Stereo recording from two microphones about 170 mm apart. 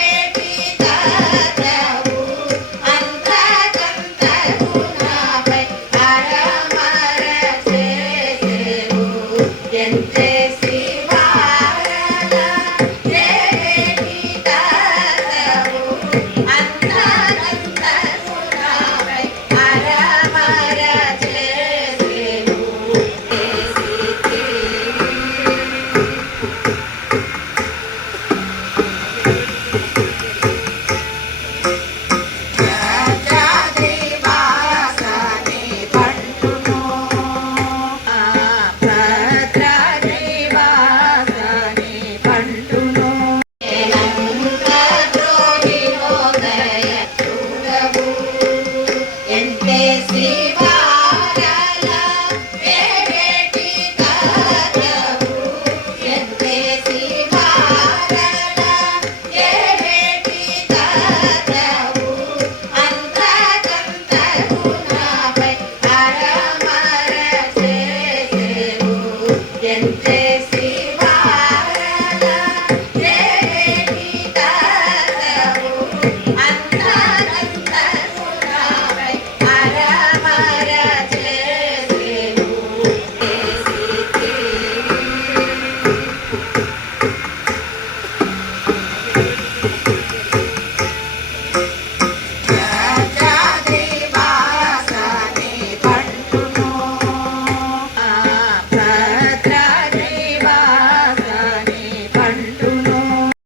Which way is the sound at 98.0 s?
75° right (ahead or behind).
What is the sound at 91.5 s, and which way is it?
Music, 20° right (ahead or behind).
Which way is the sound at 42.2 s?
60° right (ahead or behind).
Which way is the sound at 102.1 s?
60° right (ahead or behind).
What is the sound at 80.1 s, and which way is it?
Music, 55° right (ahead or behind).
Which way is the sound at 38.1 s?
75° right (ahead or behind).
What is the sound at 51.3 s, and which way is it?
Music, 50° right (ahead or behind).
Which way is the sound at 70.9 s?
55° right (ahead or behind).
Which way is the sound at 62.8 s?
50° right (ahead or behind).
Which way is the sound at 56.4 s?
45° right (ahead or behind).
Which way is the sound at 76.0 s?
55° right (ahead or behind).